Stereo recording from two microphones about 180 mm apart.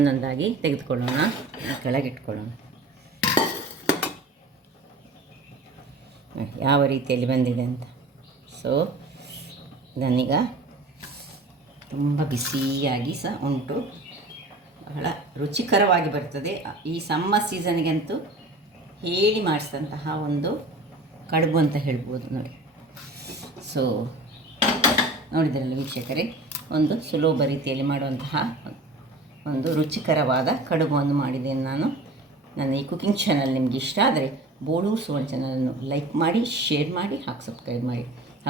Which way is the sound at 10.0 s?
65° right (ahead or behind).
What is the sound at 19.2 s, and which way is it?
Speech, 70° right (ahead or behind).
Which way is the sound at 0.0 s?
90° right.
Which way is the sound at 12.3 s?
65° right (ahead or behind).